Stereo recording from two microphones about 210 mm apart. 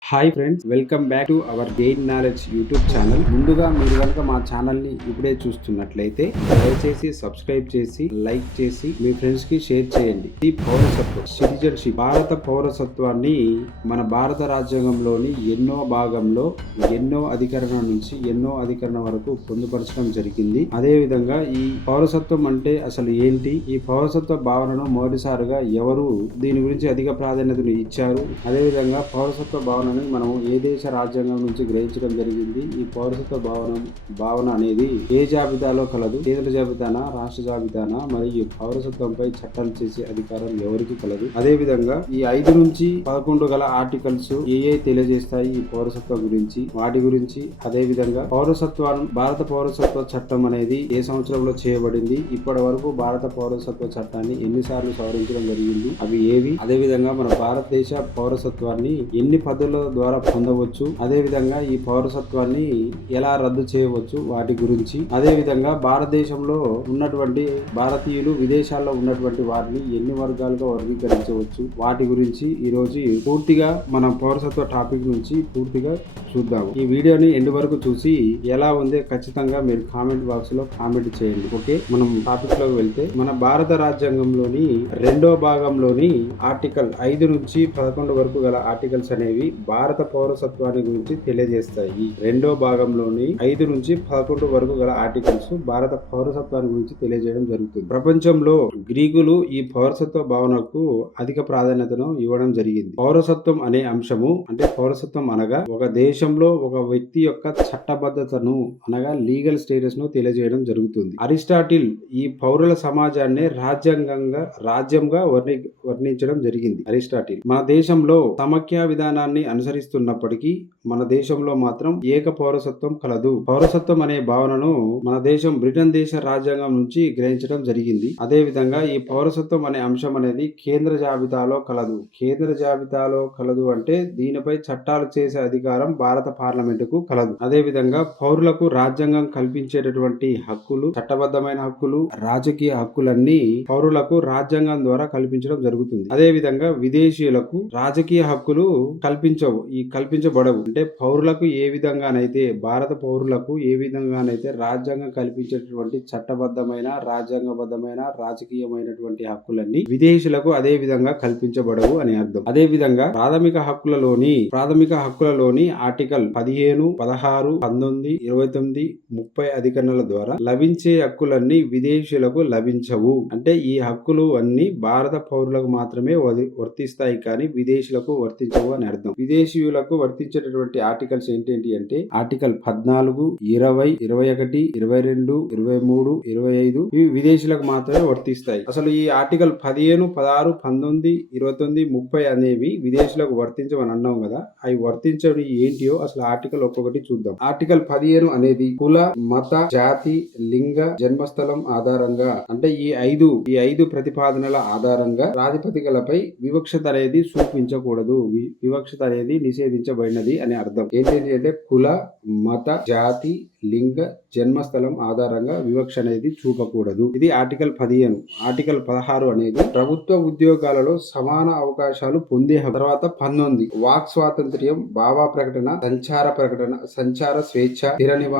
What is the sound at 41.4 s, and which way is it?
Speech, 30° left (ahead or behind).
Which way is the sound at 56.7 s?
25° left (ahead or behind).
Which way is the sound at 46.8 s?
25° left (ahead or behind).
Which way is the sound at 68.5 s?
25° left (ahead or behind).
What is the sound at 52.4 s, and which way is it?
A man's voice, 25° left (ahead or behind).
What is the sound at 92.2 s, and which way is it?
Speech, 35° left (ahead or behind).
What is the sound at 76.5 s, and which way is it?
Speech, 30° left (ahead or behind).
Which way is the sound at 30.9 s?
25° left (ahead or behind).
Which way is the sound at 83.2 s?
35° left (ahead or behind).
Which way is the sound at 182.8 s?
25° left (ahead or behind).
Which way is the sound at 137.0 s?
30° left (ahead or behind).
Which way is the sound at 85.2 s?
30° left (ahead or behind).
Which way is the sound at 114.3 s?
35° left (ahead or behind).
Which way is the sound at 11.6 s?
35° left (ahead or behind).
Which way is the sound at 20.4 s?
30° left (ahead or behind).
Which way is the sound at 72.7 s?
25° left (ahead or behind).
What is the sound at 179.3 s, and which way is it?
Speech, 30° left (ahead or behind).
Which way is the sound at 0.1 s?
30° left (ahead or behind).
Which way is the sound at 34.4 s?
25° left (ahead or behind).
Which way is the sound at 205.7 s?
35° left (ahead or behind).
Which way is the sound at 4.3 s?
25° left (ahead or behind).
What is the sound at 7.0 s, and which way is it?
A man's voice, 35° left (ahead or behind).